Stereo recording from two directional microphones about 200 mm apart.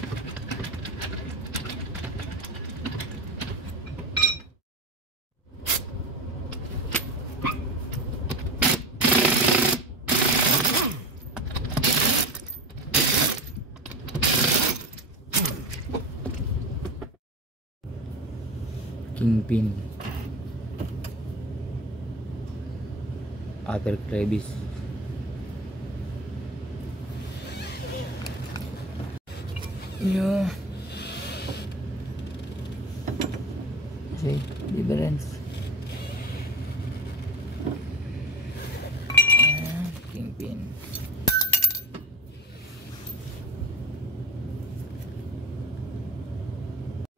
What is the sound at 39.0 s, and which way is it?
Clink, 10° left (ahead or behind).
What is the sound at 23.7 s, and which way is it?
Speech, 5° left (ahead or behind).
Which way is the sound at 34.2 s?
15° left (ahead or behind).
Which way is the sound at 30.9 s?
55° left (ahead or behind).